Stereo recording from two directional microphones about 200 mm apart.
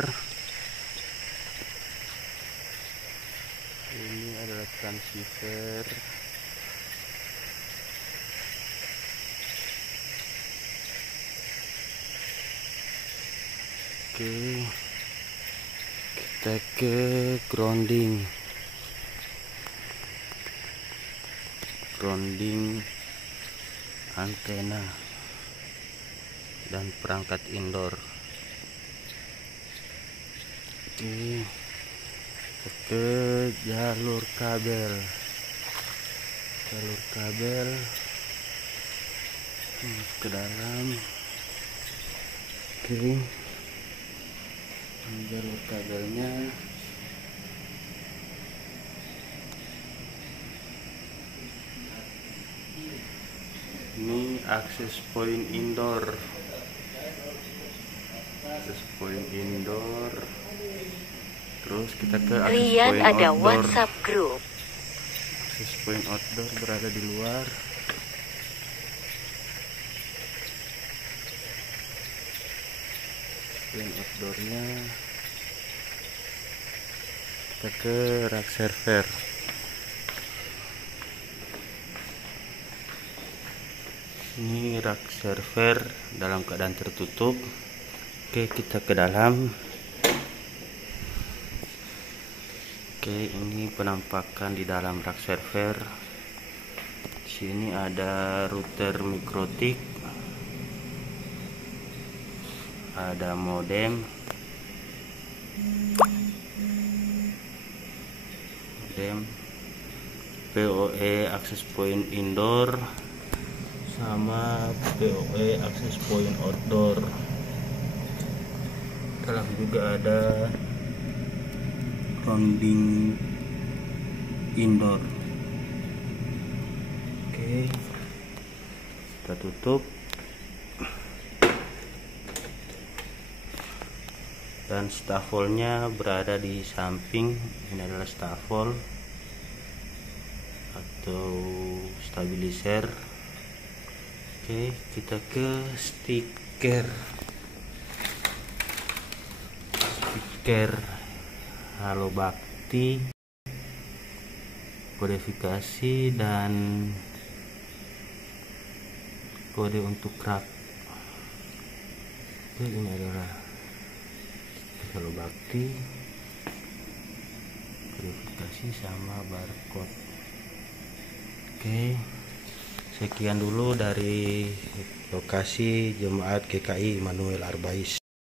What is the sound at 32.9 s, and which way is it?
Speech, 10° right (ahead or behind).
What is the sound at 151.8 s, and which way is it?
Speech, centre (ahead or behind).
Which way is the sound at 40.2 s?
20° right (ahead or behind).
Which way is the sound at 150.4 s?
5° left (ahead or behind).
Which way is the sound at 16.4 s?
5° right (ahead or behind).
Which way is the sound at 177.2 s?
Centre (ahead or behind).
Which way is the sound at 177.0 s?
15° right (ahead or behind).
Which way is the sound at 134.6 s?
5° left (ahead or behind).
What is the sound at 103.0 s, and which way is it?
Speech, 5° right (ahead or behind).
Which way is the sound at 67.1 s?
20° right (ahead or behind).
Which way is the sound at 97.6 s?
Centre (ahead or behind).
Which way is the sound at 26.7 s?
10° right (ahead or behind).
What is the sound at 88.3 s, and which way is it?
Speech, 10° right (ahead or behind).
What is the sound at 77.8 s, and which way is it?
Speech, 15° right (ahead or behind).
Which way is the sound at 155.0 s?
Centre (ahead or behind).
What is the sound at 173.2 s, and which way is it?
Speech, centre (ahead or behind).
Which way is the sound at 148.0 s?
55° right (ahead or behind).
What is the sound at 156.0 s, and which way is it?
Speech, centre (ahead or behind).